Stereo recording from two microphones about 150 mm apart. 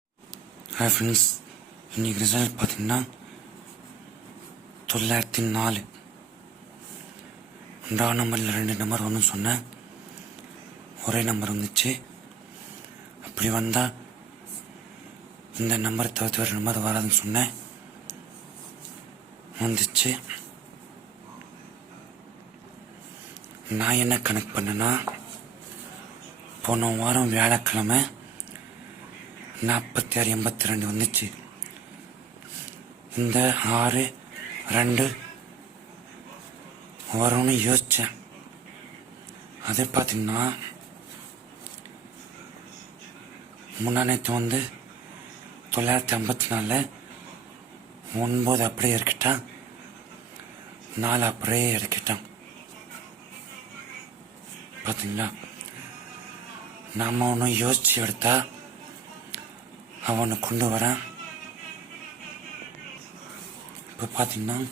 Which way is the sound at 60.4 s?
20° right (ahead or behind).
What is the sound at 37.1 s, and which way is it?
Speech, 20° right (ahead or behind).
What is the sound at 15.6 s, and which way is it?
Speech, 10° right (ahead or behind).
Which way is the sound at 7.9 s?
5° right (ahead or behind).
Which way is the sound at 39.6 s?
20° right (ahead or behind).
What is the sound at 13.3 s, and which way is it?
Speech, 5° right (ahead or behind).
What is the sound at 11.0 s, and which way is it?
Speech, 5° right (ahead or behind).